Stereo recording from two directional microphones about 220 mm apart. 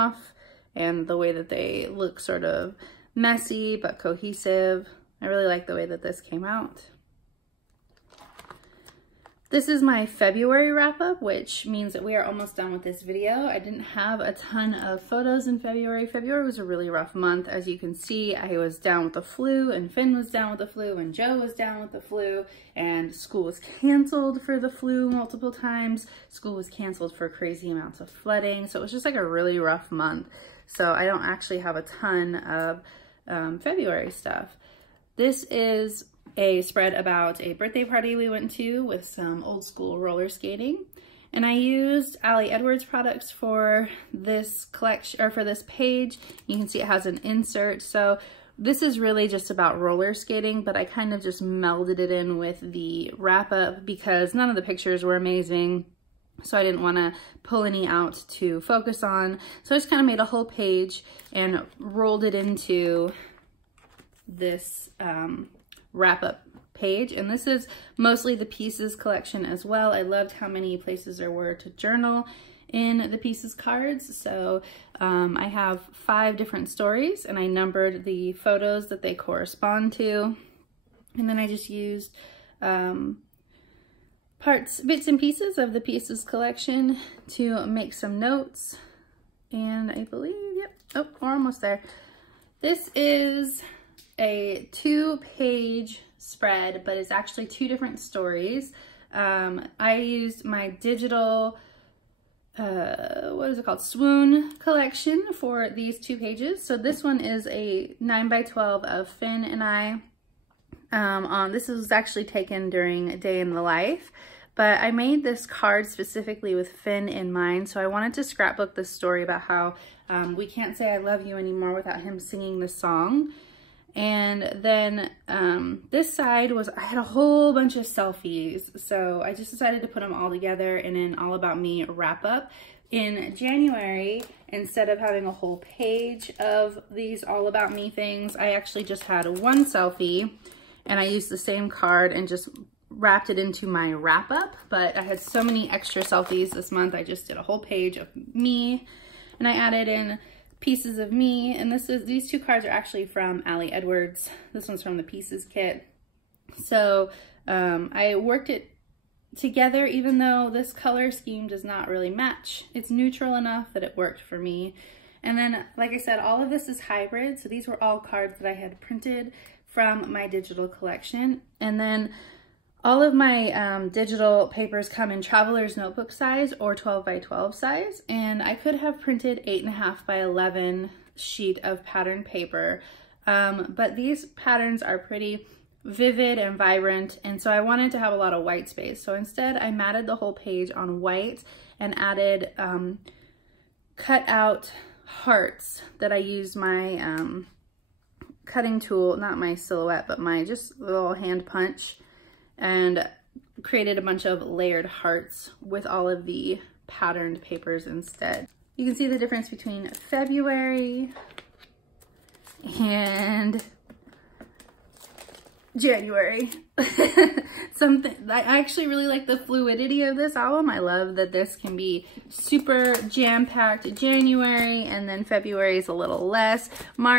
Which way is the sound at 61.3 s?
20° right (ahead or behind).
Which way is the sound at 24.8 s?
25° right (ahead or behind).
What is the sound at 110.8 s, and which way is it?
A woman's voice, 10° right (ahead or behind).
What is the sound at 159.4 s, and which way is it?
A woman's voice, 30° right (ahead or behind).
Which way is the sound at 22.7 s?
30° right (ahead or behind).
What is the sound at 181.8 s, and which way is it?
A woman's voice, 25° right (ahead or behind).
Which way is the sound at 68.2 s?
20° right (ahead or behind).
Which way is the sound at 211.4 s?
Centre (ahead or behind).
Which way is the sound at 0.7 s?
20° right (ahead or behind).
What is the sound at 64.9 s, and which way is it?
Speech, 35° right (ahead or behind).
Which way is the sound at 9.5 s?
15° right (ahead or behind).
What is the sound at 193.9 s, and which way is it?
A woman's voice, 20° right (ahead or behind).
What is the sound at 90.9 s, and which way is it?
A woman's voice, 15° right (ahead or behind).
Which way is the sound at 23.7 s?
15° right (ahead or behind).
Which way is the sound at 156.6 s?
25° right (ahead or behind).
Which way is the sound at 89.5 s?
20° right (ahead or behind).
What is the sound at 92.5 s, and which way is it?
Speech, 25° right (ahead or behind).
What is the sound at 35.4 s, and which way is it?
A woman's voice, 25° right (ahead or behind).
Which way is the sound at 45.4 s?
25° right (ahead or behind).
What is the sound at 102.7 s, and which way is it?
Speech, 25° right (ahead or behind).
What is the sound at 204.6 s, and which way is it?
A woman's voice, 30° right (ahead or behind).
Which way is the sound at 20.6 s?
35° right (ahead or behind).